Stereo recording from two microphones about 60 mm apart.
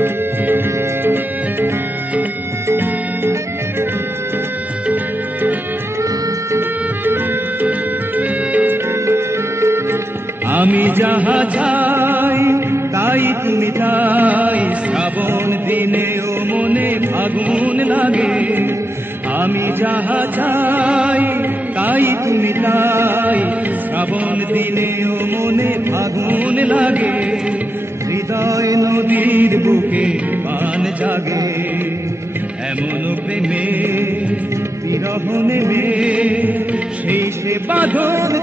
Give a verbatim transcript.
আমি যাহা চাই তাই তুমি তাই, শ্রাবণ দিনেও মনে ফাগুন লাগে। আমি যাহা চাই তাই তুমি তাই, শ্রাবণ দিনেও মনে ফাগুন লাগে। হৃদয় নদীর বুকে পান জাগে, এমন প্রেমে বিরহ নেমে সেই সে বাঁধন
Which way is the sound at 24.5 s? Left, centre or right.
Right.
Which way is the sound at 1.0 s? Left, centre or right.
Right.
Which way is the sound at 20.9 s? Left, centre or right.
Right.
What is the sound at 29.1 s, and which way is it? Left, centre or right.
Music, right.